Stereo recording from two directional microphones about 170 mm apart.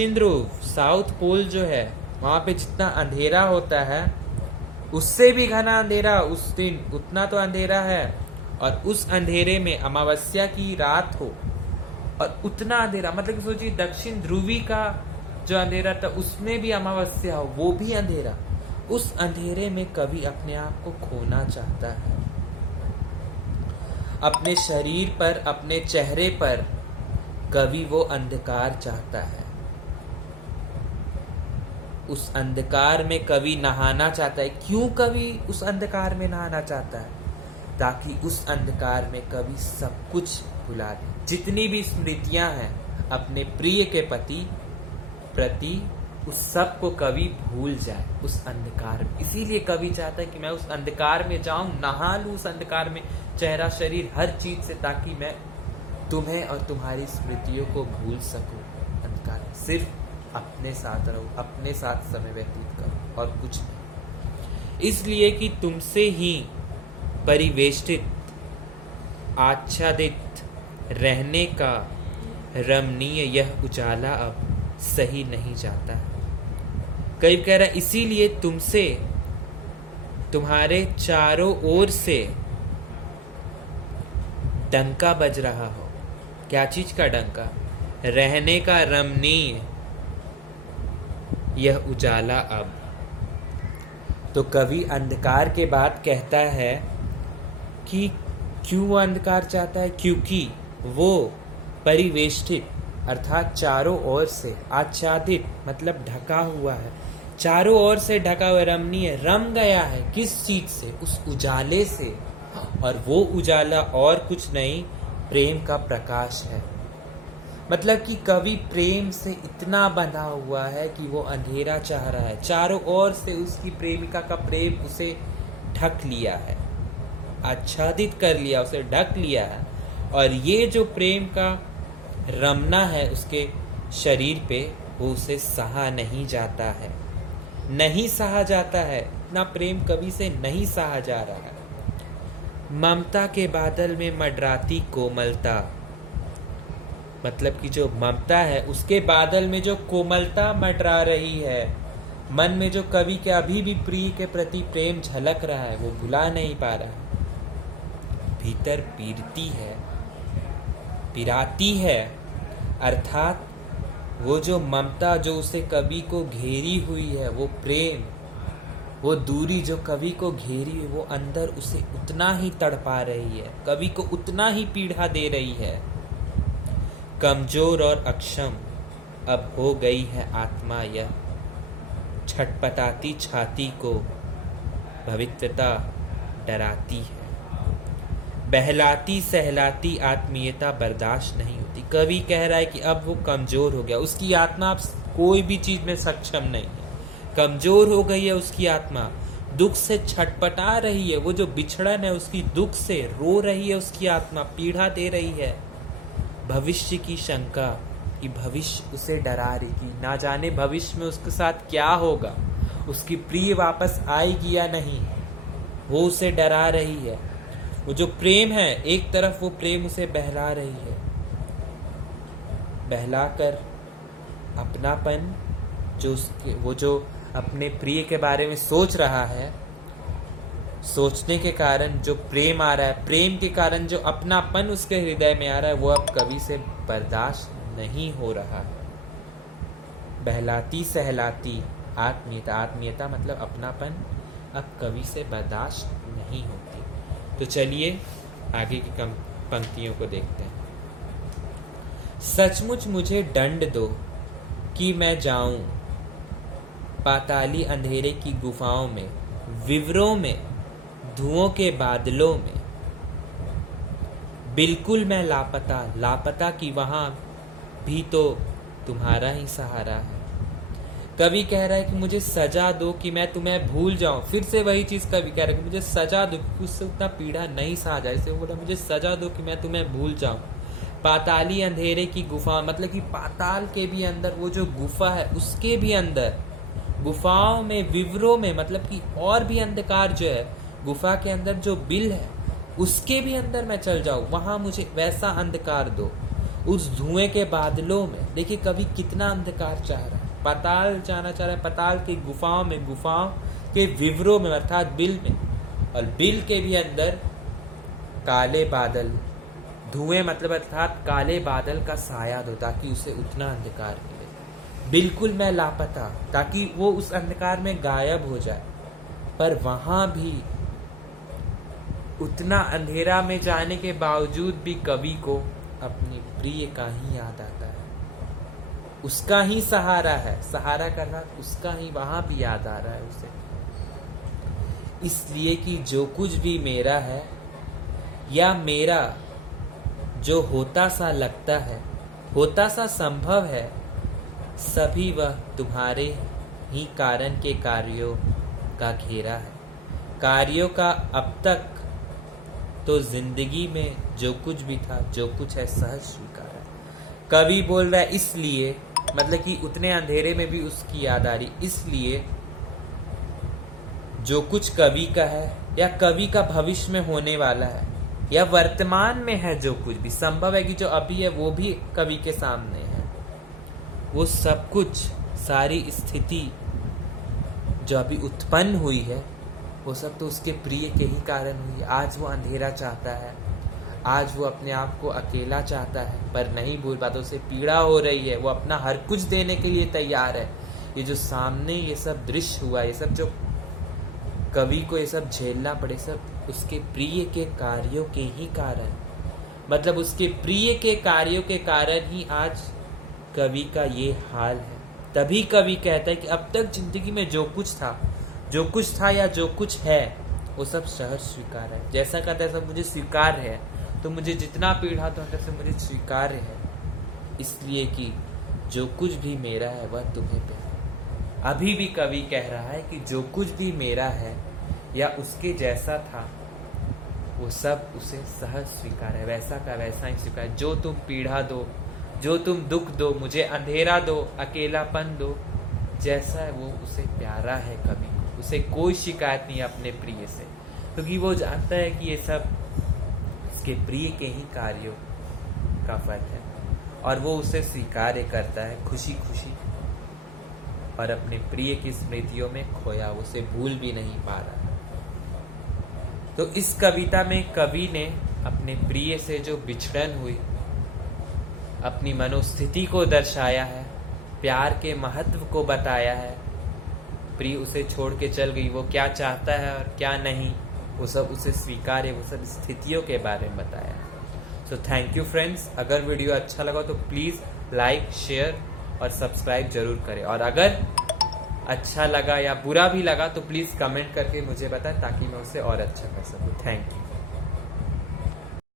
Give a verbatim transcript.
दक्षिण ध्रुव south pole जो है वहां पे जितना अंधेरा होता है उससे भी घना अंधेरा उस दिन उतना तो अंधेरा है, और उस अंधेरे में अमावस्या की रात हो और उतना अंधेरा, मतलब कि सोचिए दक्षिण ध्रुवी का जो अंधेरा था उसमें भी अमावस्या हो, वो भी अंधेरा। उस अंधेरे में कवि अपने आप को खोना चाहता है, अपने शरीर पर, अपने चेहरे पर कवि वो अंधकार चाहता है। उस अंधकार में कवि नहाना चाहता है। क्यों कवि उस अंधकार में नहाना चाहता है? ताकि उस अंधकार में कवि सब कुछ भुला दे, जितनी भी स्मृतियां हैं अपने प्रिय के पति प्रति, उस सब को कवि भूल जाए उस अंधकार में। इसीलिए कवि चाहता है कि मैं उस अंधकार में जाऊं, नहा लूं उस अंधकार में, चेहरा शरीर हर चीज से, ताकि मैं तुम्हें और तुम्हारी स्मृतियों को भूल सकूं। अंधकार सिर्फ अपने साथ रहो, अपने साथ समय व्यतीत करो और कुछ नहीं। इसलिए कि तुमसे ही परिवेष्टित आच्छादित रहने का रमणीय यह उजाला अब सही नहीं जाता है। कई कह रहा है इसीलिए तुमसे, तुम्हारे चारों ओर से डंका बज रहा हो। क्या चीज का डंका? रहने का रमणीय यह उजाला अब। तो कवि अंधकार के बाद कहता है कि क्यों अंधकार चाहता है? क्योंकि वो परिवेष्टित अर्थात चारों ओर से, आच्छादित मतलब ढका हुआ है, चारों ओर से ढका हुआ, रमणीय रम गया है। किस चीज से? उस उजाले से। और वो उजाला और कुछ नहीं, प्रेम का प्रकाश है। मतलब कि कवि प्रेम से इतना बंधा हुआ है कि वो अंधेरा चाह रहा है, चारों ओर से उसकी प्रेमिका का प्रेम उसे ढक लिया है, आच्छादित कर लिया, उसे ढक लिया है। और ये जो प्रेम का रमना है उसके शरीर पे, वो उसे सहा नहीं जाता है, नहीं सहा जाता है, ना प्रेम कवि से नहीं सहा जा रहा है। ममता के बादल में मडराती कोमलता, मतलब कि जो ममता है उसके बादल में जो कोमलता मंडरा रही है, मन में जो कवि के अभी भी प्रिय के प्रति प्रेम झलक रहा है, वो भुला नहीं पा रहा है। भीतर पीरती है, पिराती है, अर्थात वो जो ममता जो उसे कवि को घेरी हुई है, वो प्रेम, वो दूरी जो कवि को घेरी है, वो अंदर उसे उतना ही तड़पा रही है, कवि को उतना ही पीड़ा दे रही है। कमजोर और अक्षम अब हो गई है आत्मा यह, छटपटाती छाती को भविष्यता डराती है। बहलाती सहलाती आत्मीयता बर्दाश्त नहीं होती। कवि कह रहा है कि अब वो कमजोर हो गया, उसकी आत्मा अब कोई भी चीज में सक्षम नहीं है, कमजोर हो गई है उसकी आत्मा, दुख से छटपटा रही है, वो जो बिछड़न है उसकी दुख से रो रही है उसकी आत्मा, पीड़ा दे रही है। भविष्य की शंका, कि भविष्य उसे डरा रही थी, ना जाने भविष्य में उसके साथ क्या होगा, उसकी प्रिय वापस आएगी या नहीं, वो उसे डरा रही है। वो जो प्रेम है, एक तरफ वो प्रेम उसे बहला रही है, बहलाकर अपनापन जो उसके, वो जो अपने प्रिय के बारे में सोच रहा है, सोचने के कारण जो प्रेम आ रहा है, प्रेम के कारण जो अपनापन उसके हृदय में आ रहा है, वो अब कवि से बर्दाश्त नहीं हो रहा है। बहलाती सहलाती आत्मीयता, आत्मीयता मतलब अपनापन, अब कवि से बर्दाश्त नहीं होती। तो चलिए आगे की कम पंक्तियों को देखते हैं। सचमुच मुझे दंड दो कि मैं जाऊं पाताली अंधेरे की गुफाओं में, विवरों में, धुओं के बादलों में, बिल्कुल मैं लापता, लापता की वहां भी तो तुम्हारा ही सहारा है। कवि कह रहा है कि मुझे सजा दो कि मैं तुम्हें भूल जाऊं। फिर से वही चीज कवि कह रहा है कि मुझे सजा दो, उससे उतना पीड़ा नहीं सहा जाए। इसलिए बोला मुझे सजा दो कि मैं तुम्हें भूल जाऊं। पाताली अंधेरे की गुफा, मतलब कि पाताल के भी अंदर वो जो गुफा है उसके भी अंदर, गुफाओं में, विवरों में, मतलब कि और भी अंधकार जो है, गुफा के अंदर जो बिल है उसके भी अंदर मैं चल जाऊं, वहां मुझे वैसा अंधकार दो। उस धुएं के बादलों में, देखिए कवि कितना अंधकार चाह रहा है, पाताल जाना चाह रहा है, पाताल की गुफाओं में, गुफाओं के विवरों में अर्थात बिल में, और बिल के भी अंदर काले बादल, धुएं मतलब अर्थात काले बादल का साया दो ताकि उसे उतना अंधकार मिले। बिल्कुल मैं लापता, ताकि वो उस अंधकार में गायब हो जाए, पर वहां भी उतना अंधेरा में जाने के बावजूद भी कवि को अपनी प्रिय का ही याद आता है, उसका ही सहारा है, सहारा करना उसका ही, वहां भी याद आ रहा है उसे। इसलिए कि जो कुछ भी मेरा है या मेरा जो होता सा लगता है, होता सा संभव है, सभी वह तुम्हारे ही कारण के कार्यों का घेरा है। कार्यों का अब तक तो जिंदगी में जो कुछ भी था, जो कुछ है, सहज स्वीकार है। कवि बोल रहा है इसलिए, मतलब कि उतने अंधेरे में भी उसकी याद आ रही, इसलिए जो कुछ कवि का है या कवि का भविष्य में होने वाला है या वर्तमान में है, जो कुछ भी संभव है कि जो अभी है वो भी कवि के सामने है, वो सब कुछ, सारी स्थिति जो अभी उत्पन्न हुई है वो सब तो उसके प्रिय के ही कारण हुई है। आज वो अंधेरा चाहता है, आज वो अपने आप को अकेला चाहता है पर नहीं भूल पाता, उसे पीड़ा हो रही है, वो अपना हर कुछ देने के लिए तैयार है। ये जो सामने ये सब दृश्य हुआ, ये सब जो कवि को ये सब झेलना पड़े, सब उसके प्रिय के कार्यों के ही कारण, मतलब उसके प्रिय के कार्यों के कारण ही आज कवि का ये हाल है। तभी कवि कहता है कि अब तक जिंदगी में जो कुछ था, जो कुछ था या जो कुछ है, वो सब सहज स्वीकार है। जैसा कहता है सब मुझे स्वीकार है, तो मुझे जितना पीड़ा तो अंदर से मुझे स्वीकार है, इसलिए कि जो कुछ भी मेरा है वह तुम्हें पे है। अभी भी कवि कह रहा है कि जो कुछ भी मेरा है या उसके जैसा था, वो सब उसे सहज स्वीकार है, वैसा का वैसा ही स्वीकार है। जो तुम पीड़ा दो, जो तुम दुख दो, मुझे अंधेरा दो, अकेलापन दो, जैसा है वो उसे प्यारा है कवि को, उसे कोई शिकायत नहीं अपने प्रिय से, क्योंकि वो जानता है कि ये सब इसके प्रिय के ही कार्यों का फल है और वो उसे स्वीकार करता है खुशी खुशी और अपने प्रिय की स्मृतियों में खोया, उसे भूल भी नहीं पा रहा। तो इस कविता में कवि ने अपने प्रिय से जो बिछड़न हुई, अपनी मनोस्थिति को दर्शाया है, प्यार के महत्व को बताया है। प्रिय उसे छोड़ के चल गई, वो क्या चाहता है और क्या नहीं, वो सब उसे स्वीकार है, वो सब स्थितियों के बारे में बताया। So thank you friends. अगर वीडियो अच्छा लगा तो प्लीज़ लाइक, शेयर और सब्सक्राइब जरूर करें, और अगर अच्छा लगा या बुरा भी लगा तो प्लीज़ कमेंट करके मुझे बताएं ताकि मैं उसे और अच्छा कर सकूं। Thank you.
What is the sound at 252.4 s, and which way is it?
Speech, 30° right (ahead or behind).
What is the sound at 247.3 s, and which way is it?
Speech, 40° right (ahead or behind).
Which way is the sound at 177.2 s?
45° right (ahead or behind).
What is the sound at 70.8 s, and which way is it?
Speech, 50° right (ahead or behind).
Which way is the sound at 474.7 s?
15° right (ahead or behind).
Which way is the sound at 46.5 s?
10° right (ahead or behind).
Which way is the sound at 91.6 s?
75° right (ahead or behind).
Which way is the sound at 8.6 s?
50° right (ahead or behind).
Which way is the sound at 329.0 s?
25° right (ahead or behind).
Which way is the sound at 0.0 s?
45° right (ahead or behind).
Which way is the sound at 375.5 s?
35° right (ahead or behind).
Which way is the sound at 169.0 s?
25° right (ahead or behind).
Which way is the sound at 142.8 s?
50° right (ahead or behind).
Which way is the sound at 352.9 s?
35° right (ahead or behind).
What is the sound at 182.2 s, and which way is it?
Speech, 40° right (ahead or behind).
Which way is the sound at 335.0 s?
20° right (ahead or behind).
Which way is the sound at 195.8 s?
10° right (ahead or behind).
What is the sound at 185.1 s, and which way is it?
Speech, 45° right (ahead or behind).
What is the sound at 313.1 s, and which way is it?
Speech, 35° right (ahead or behind).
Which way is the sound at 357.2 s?
25° right (ahead or behind).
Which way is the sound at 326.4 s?
25° right (ahead or behind).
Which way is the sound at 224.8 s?
35° right (ahead or behind).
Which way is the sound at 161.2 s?
35° right (ahead or behind).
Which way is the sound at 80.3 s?
55° right (ahead or behind).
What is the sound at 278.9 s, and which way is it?
Speech, 35° right (ahead or behind).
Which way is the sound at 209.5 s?
15° right (ahead or behind).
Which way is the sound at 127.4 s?
40° right (ahead or behind).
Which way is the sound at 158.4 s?
35° right (ahead or behind).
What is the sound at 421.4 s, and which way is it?
A man's voice, 10° right (ahead or behind).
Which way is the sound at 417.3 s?
25° right (ahead or behind).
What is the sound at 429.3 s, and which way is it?
A man's voice, 10° right (ahead or behind).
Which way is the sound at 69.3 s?
50° right (ahead or behind).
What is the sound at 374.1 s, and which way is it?
A man's voice, 45° right (ahead or behind).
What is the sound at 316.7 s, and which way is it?
Speech, 10° right (ahead or behind).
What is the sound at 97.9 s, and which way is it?
Speech, 35° right (ahead or behind).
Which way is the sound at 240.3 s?
25° right (ahead or behind).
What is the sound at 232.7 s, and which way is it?
Speech, 20° right (ahead or behind).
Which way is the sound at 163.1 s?
30° right (ahead or behind).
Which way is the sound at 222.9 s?
35° right (ahead or behind).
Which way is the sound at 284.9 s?
30° right (ahead or behind).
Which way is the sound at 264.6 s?
35° right (ahead or behind).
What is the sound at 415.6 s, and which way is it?
Speech, 25° right (ahead or behind).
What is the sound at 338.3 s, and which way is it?
Speech, 30° right (ahead or behind).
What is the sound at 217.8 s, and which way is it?
Speech, 35° right (ahead or behind).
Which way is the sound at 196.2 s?
35° right (ahead or behind).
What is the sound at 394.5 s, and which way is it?
Speech, 20° right (ahead or behind).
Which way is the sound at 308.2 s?
20° right (ahead or behind).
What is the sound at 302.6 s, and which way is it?
Speech, 30° right (ahead or behind).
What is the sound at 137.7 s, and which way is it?
Speech, 40° right (ahead or behind).